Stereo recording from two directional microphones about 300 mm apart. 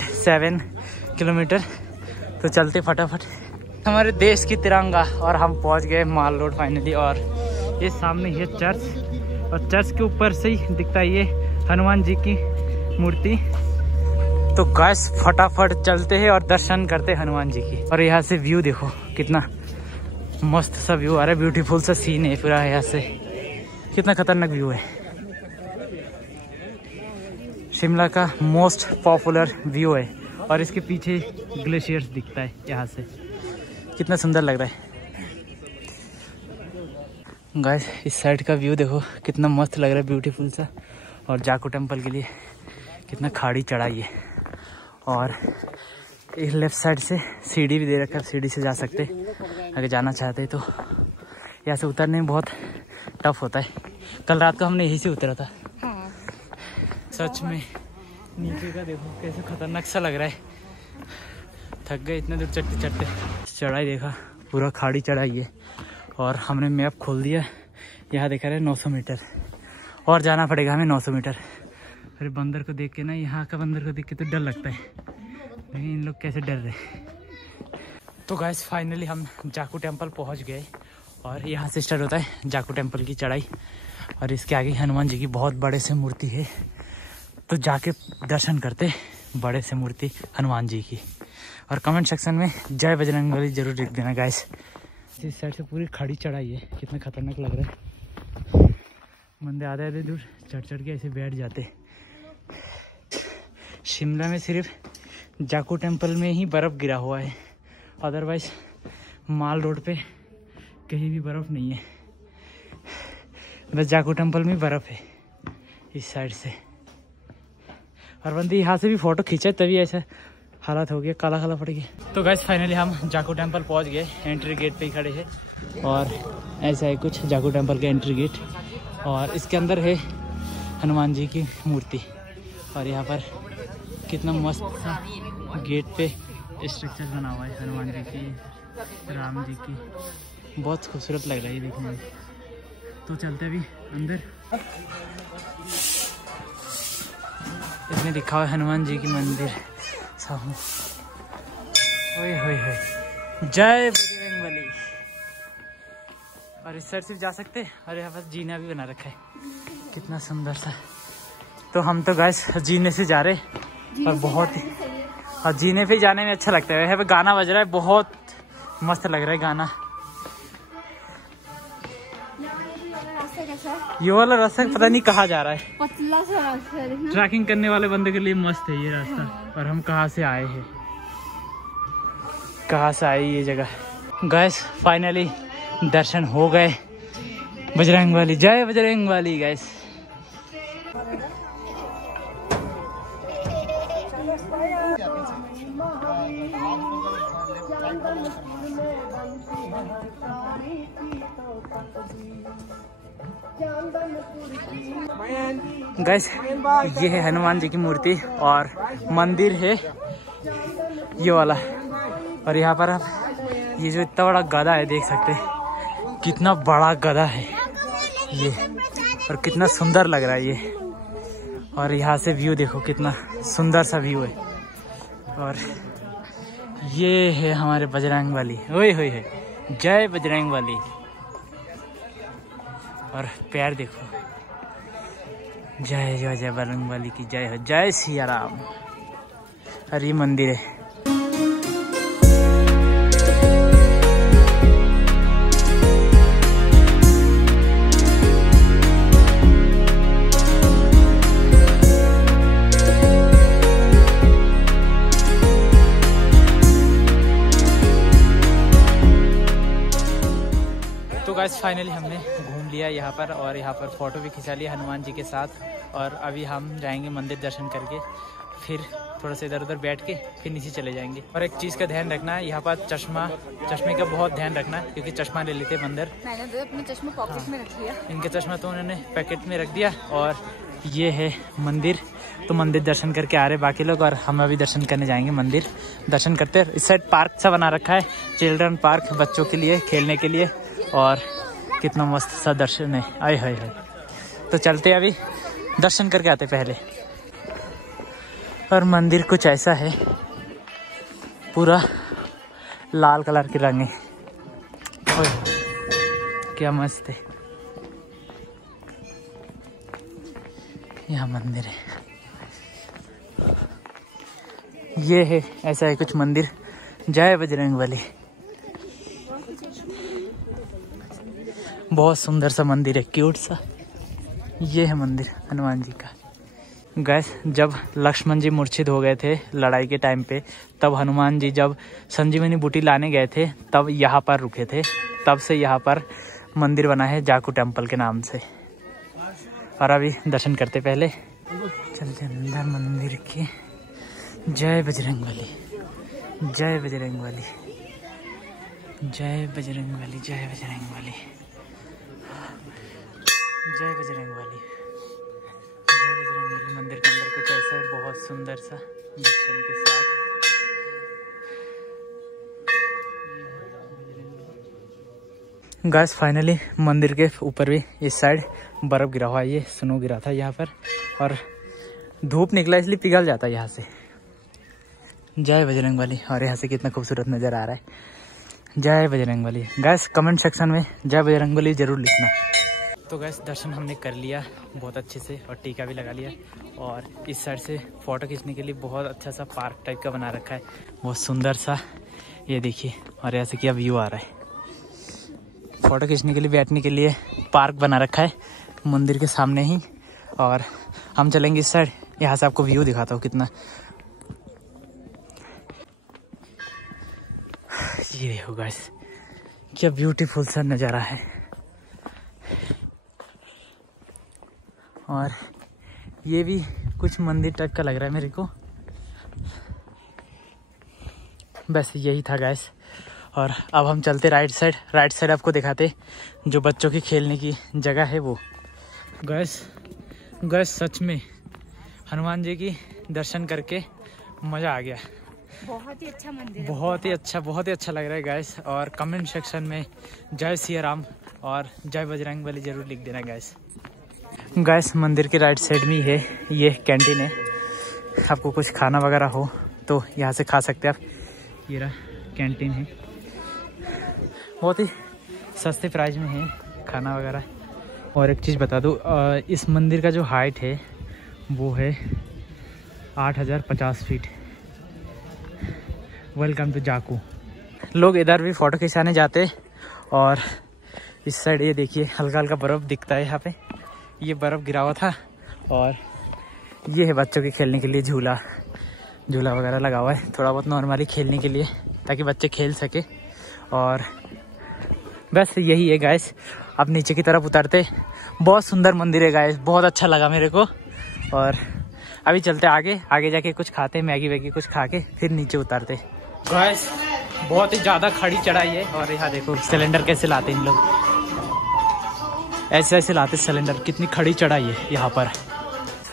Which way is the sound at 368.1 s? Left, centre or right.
Centre.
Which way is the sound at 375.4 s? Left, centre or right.
Left.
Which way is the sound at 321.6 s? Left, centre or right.
Centre.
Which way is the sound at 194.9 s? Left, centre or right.
Left.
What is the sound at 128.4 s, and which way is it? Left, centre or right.
Music, centre.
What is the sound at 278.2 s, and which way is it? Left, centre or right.
A man's voice, centre.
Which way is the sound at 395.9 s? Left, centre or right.
Centre.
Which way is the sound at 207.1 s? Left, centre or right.
Centre.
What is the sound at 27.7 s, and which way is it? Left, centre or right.
Speech, centre.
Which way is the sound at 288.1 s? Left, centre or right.
Centre.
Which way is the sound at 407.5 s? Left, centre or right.
Centre.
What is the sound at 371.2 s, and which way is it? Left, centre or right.
Church bell, centre.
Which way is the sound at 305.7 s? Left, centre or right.
Centre.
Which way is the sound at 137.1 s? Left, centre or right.
Centre.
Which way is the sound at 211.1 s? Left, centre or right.
Centre.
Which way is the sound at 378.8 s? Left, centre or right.
Centre.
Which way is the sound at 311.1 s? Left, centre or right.
Centre.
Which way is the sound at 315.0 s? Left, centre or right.
Centre.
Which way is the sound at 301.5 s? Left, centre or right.
Centre.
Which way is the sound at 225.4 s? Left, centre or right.
Centre.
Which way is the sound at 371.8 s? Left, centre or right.
Centre.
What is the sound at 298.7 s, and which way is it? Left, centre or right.
Speech, centre.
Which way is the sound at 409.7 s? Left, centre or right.
Centre.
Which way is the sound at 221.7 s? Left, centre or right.
Centre.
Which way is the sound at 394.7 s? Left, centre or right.
Centre.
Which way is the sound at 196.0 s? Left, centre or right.
Left.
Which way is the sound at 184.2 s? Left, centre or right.
Centre.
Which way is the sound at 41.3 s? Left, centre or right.
Centre.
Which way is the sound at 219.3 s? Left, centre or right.
Centre.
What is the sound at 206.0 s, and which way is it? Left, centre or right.
A man's voice, centre.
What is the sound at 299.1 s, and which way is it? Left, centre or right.
Speech, centre.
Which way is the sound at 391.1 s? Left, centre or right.
Centre.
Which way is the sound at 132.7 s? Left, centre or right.
Centre.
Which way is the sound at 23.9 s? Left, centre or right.
Centre.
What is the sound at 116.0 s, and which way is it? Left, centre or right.
Speech, centre.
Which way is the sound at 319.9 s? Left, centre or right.
Centre.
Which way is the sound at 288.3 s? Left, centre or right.
Centre.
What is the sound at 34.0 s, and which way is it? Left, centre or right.
Speech, centre.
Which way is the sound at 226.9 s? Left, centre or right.
Centre.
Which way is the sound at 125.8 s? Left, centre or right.
Centre.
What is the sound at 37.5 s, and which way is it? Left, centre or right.
Speech, centre.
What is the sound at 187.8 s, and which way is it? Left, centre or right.
A man's voice, centre.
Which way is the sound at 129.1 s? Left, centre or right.
Centre.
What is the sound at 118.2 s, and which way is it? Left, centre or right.
Speech, centre.